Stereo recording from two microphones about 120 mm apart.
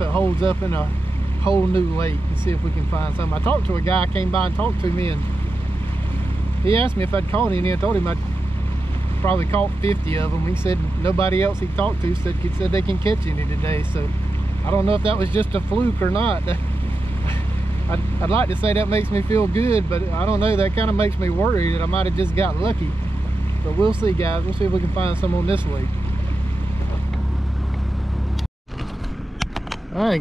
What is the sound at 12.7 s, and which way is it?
Speech, 45° right (ahead or behind).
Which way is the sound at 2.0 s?
20° left (ahead or behind).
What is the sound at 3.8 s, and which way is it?
Speech, 50° right (ahead or behind).